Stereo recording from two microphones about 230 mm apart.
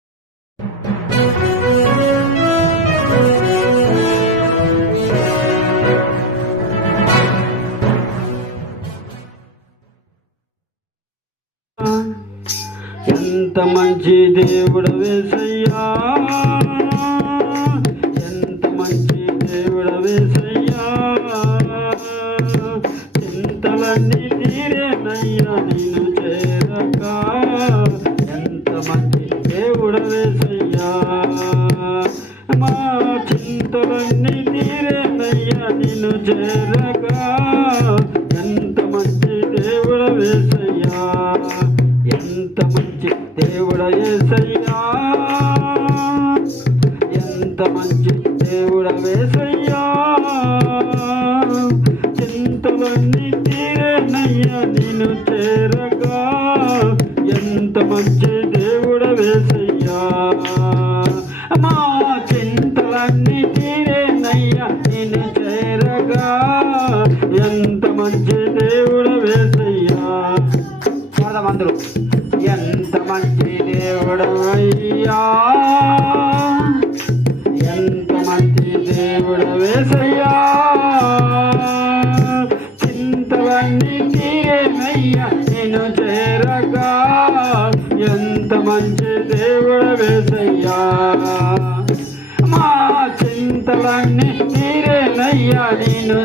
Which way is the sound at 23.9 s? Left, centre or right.
Left.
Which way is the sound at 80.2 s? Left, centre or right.
Centre.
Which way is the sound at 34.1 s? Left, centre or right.
Left.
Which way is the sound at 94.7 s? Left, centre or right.
Centre.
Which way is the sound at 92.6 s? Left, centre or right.
Centre.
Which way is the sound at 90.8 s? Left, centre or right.
Centre.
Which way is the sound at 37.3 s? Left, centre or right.
Centre.